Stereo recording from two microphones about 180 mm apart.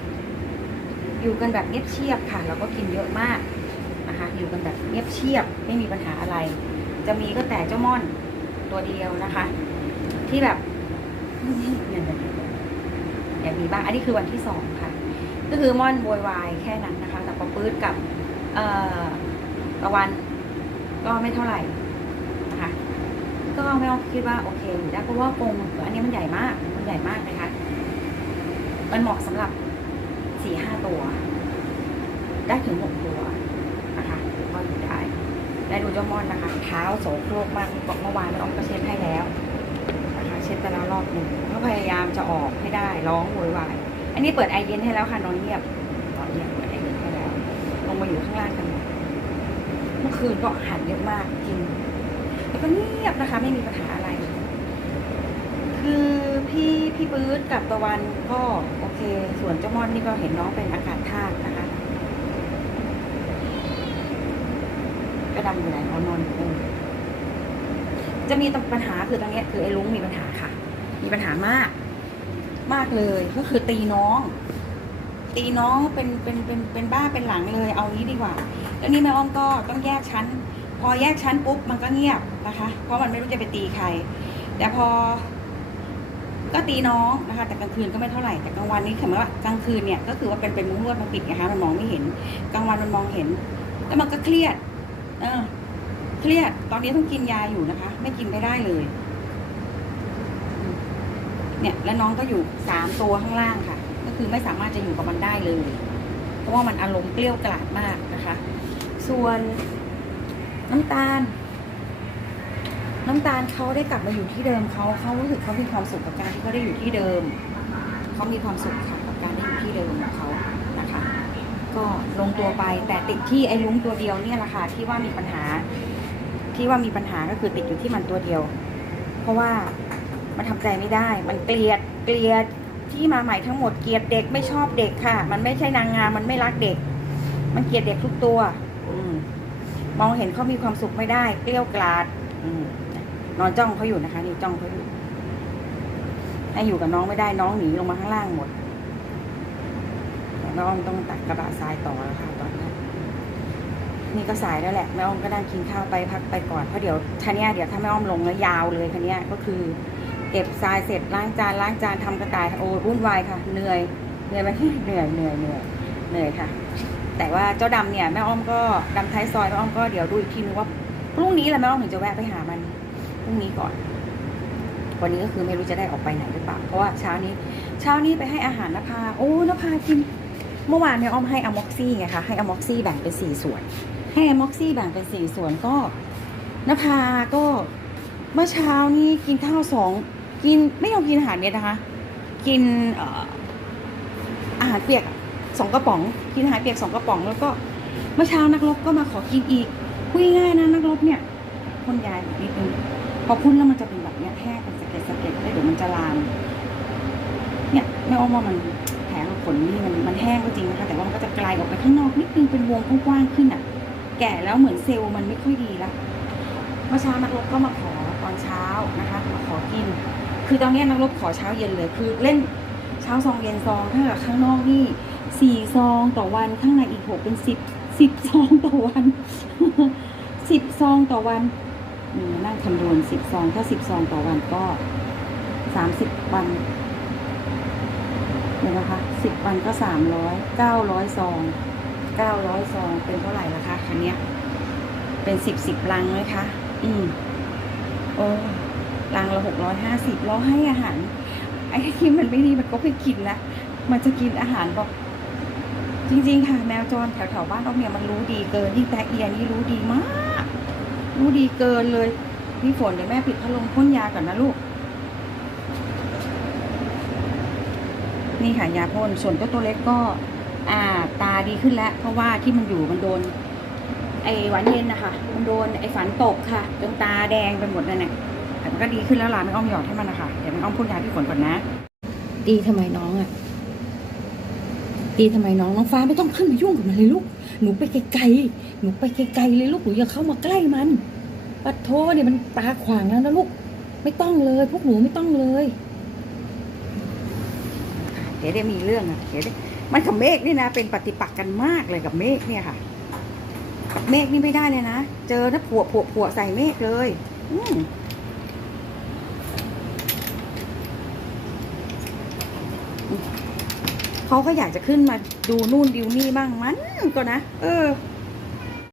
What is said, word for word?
อยู่กันแบบเงียบเชียบค่ะเราก็กินเยอะมากนะคะอยู่กันแบบเงียบเชียบไม่มีปัญหาอะไรจะมีก็แต่เจ้าม่อนตัวเดียวนะคะที่แบบเนี่ยอยากมีบ้างอันนี้คือวันที่สองค่ะก็คือม่อนโวยวายแค่นั้นนะคะแต่พอปื๊ดกับเอ่อตะวันก็ไม่เท่าไหร่นะคะก็ไม่ต้องคิดว่าโอเคอยู่ได้เพราะว่ากรงอันนี้มันใหญ่มากมันใหญ่มากนะคะมันเหมาะสำหรับสี่ห้าตัวได้ถึงหกตัวนะคะก็อยู่ได้ได้ดูเจ้าม่อนนะคะเท้าโสโครกมากบอกเมื่อวานน้องก็เช็ดให้แล้วนะคะเช็ดไปแล้วรอบหนึ่งก็พยายามจะออกให้ได้ร้องโวยวายอันนี้เปิดไอเย็นให้แล้วค่ะนอนเงียบนอนเงียบเปิดไอเย็นให้แล้วลงมาอยู่ข้างล่างกันเมื่อคืนก็อาหารเยอะมากกินแล้วก็เงียบนะคะไม่มีปัญหาอะไรคือพี่พี่ปื๊ดกับตะวันก็โอเคส่วนเจ้าม่อนนี่ก็เห็นน้องเป็นอากาศธาตุนะคะกระดำอยู่ไหนเขานอนอยู่จะมีปัญหาคือตรงนี้คือไอ้ลุงมีปัญหาค่ะมีปัญหามากมากเลยก็คือตีน้องตีน้องเป็นเป็นเป็นเป็นบ้าเป็นหลังเลยเอางี้ดีกว่าแล้วนี่แม่อ้อมก็ต้องแยกชั้นพอแยกชั้นปุ๊บมันก็เงียบนะคะเพราะมันไม่รู้จะไปตีใครแต่พอก็ตีน้องนะคะแต่กลางคืนก็ไม่เท่าไหร่แต่กลางวันนี้คือหมายว่ากลางคืนเนี่ยก็คือว่าเป็นเป็นมุ้งลวดมันปิดนะคะมันมองไม่เห็นกลางวันมันมองเห็นแล้วมันก็เครียดเออเครียดตอนนี้ต้องกินยาอยู่นะคะไม่กินไม่ได้เลยเนี่ยแล้วน้องก็อยู่สามตัวข้างล่างค่ะก็คือไม่สามารถจะอยู่กับมันได้เลยเพราะว่ามันอารมณ์เกลี้ยวกล่อมมากนะคะส่วนน้ำตาลน้ำตาลเขาได้กลับมาอยู่ที่เดิมเขาเขารู้สึกเขามีความสุขกับการที่เขาได้อยู่ที่เดิมเขามีความสุขกับการได้อยู่ที่เดิมของเขานะคะก็ลงตัวไปแต่ติดที่ไอ้ลุงตัวเดียวเนี่ยแหละค่ะที่ว่ามีปัญหาที่ว่ามีปัญหาก็คือติดอยู่ที่มันตัวเดียวเพราะว่ามันทำใจไม่ได้มันเกลียดเกลียดที่มาใหม่ทั้งหมดเกลียดเด็กไม่ชอบเด็กค่ะมันไม่ใช่นางงามมันไม่รักเด็กมันเกลียดเด็กทุกตัวอืมมองเห็นเขามีความสุขไม่ได้เกลี้ยวกล่อมอืมนอนจ้องเขาอยู่นะคะนี่จ้องเขาอยู่ให้อยู่กับน้องไม่ได้น้องหนีลงมาข้างล่างหมดน้องต้องตัดกระบะทรายต่อแล้วค่ะตอนนี้นี่ก็สายแล้วแหละแม่อ้อมก็นั่งกินข้าวไปพักไปก่อนเพราะเดี๋ยวท่านี้เดี๋ยวถ้าแม่อ้อมลงแล้วยาวเลยคันนี้ก็คือเก็บทรายเสร็จล้างจานล้างจานทำกระต่ายโอ้วุ่นวายค่ะเหนื่อยเหนื่อยไหมเหนื่อยเหนื่อยเหนื่อยเหนื่อยค่ะแต่ว่าเจ้าดำเนี่ยแม่อ้อมก็ดำท้ายซอยแม่อ้อมก็เดี๋ยวดูอีกทีนึงว่าพรุ่งนี้แหละแม่อ้อมถึงจะแวะไปหามัน พรุ่งนี้ก่อนวันนี้ก็คือไม่รู้จะได้ออกไปไหนหรือเปล่าเพราะว่าเช้านี้เช้านี้ไปให้อาหารนภาโอ้นภากินเมื่อวานเนี่ยอ้อมให้อะม็อกซี่ไงคะให้อะม็อกซี่แบ่งเป็นสี่ส่วนให้อะม็อกซี่แบ่งเป็นสี่ส่วนก็นภาก็เมื่อเช้านี้กินข้าวสองกินไม่ยอมกินอาหารเม็ดนะคะกินเอ่ออาหารเปียกสองกระป๋องกินอาหารเปียกสองกระป๋องแล้วก็เมื่อเช้านักรบก็มาขอกินอีกคุยง่ายนะนักรบเนี่ยพ่นยาอีกนิดนึงพอพ่นแล้วมันจะเป็นแบบเนี้ยแห้เป็นสะเก็ดสะเก็ดได้เดี๋ยวมันจะลามเนี่ยไม่อ้อมว่ามันแผลขนนี่มันมันแห้งก็จริงนะคะแต่ว่ามันก็จะกลายออกไปข้างนอกนิดนึงเป็นวงกว้างขึ้นอ่ะแก่แล้วเหมือนเซลล์มันไม่ค่อยดีละเมื่อเช้านักรบก็มาขอตอนเช้านะคะมาขอกินคือตอนนี้นักรบขอเช้าเย็นเลยคือเล่นเช้าซองเย็นซองถ้ากับข้างนอกนี่สี่ซองต่อวันข้างในอีกหกเป็นสิบสิบซองต่อวันสิบซองต่อวันนั่งคำนวณสิบซองถ้าสิบซองต่อวันก็สามสิบวันเห็นไหมคะสิบวันก็สามร้อยเก้าร้อยซองเก้าร้อยซองเป็นเท่าไหร่ละคะคันนี้เป็นสิบสิบลังเลยคะอืมโอ้ลังละหกร้อยห้าสิบเราให้อาหารไอ้ที่มันไม่ดีมันก็ไปกินละมันจะกินอาหารบอกจริงๆค่ะแมวจรแถวๆบ้านเราเนี่ยมันรู้ดีเกินยิ่งแต่เอียนี่รู้ดีมากรู้ดีเกินเลยพี่ฝนเดี๋ยวแม่ปิดพัดลมพ่นยาก่อนนะลูกนี่ค่ะยาพ่นส่วนเจ้าตัวเล็กก็อ่าตาดีขึ้นแล้วเพราะว่าที่มันอยู่มันโดนไอ้หวานเย็นนะคะมันโดนไอ้ฝันตกค่ะจนตาแดงไปหมดนั่นแหละแต่ก็ดีขึ้นแล้วล่ะไม่อ้อมหยอดให้มันนะคะเดี๋ยวไม่อ้อมพ่นยาพี่ฝนก่อนนะดีทำไมน้องอ่ะดีทำไมน้องน้องฟ้าไม่ต้องขึ้นมายุ่งกับมันเลยลูกหนูไปไกลๆหนูไปไกลๆเลยลูกหนูอย่าเข้ามาใกล้มันปัดโทเนี่ยมันตาขวางแล้วนะลูกไม่ต้องเลยพวกหนูไม่ต้องเลยเดี๋ยวได้มีเรื่องอ่ะเดี๋ยวได้มันกับเมฆนี่นะเป็นปฏิปักษ์กันมากเลยกับเมฆเนี่ยค่ะเมฆนี่ไม่ได้เลยนะเจอนะผัวผัวผัวใส่เมฆเลยอืมเขาก็อยากจะขึ้นมาดูนู่นดูนี่บ้างมันก็นะเออ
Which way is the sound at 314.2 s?
15° left (ahead or behind).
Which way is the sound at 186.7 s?
20° left (ahead or behind).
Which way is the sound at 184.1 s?
40° left (ahead or behind).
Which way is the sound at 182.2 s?
15° left (ahead or behind).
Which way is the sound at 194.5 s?
20° left (ahead or behind).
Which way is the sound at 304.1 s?
20° left (ahead or behind).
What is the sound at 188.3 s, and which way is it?
Speech, 20° left (ahead or behind).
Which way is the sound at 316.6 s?
15° left (ahead or behind).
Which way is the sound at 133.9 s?
15° left (ahead or behind).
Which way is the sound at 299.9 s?
15° left (ahead or behind).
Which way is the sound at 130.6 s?
10° left (ahead or behind).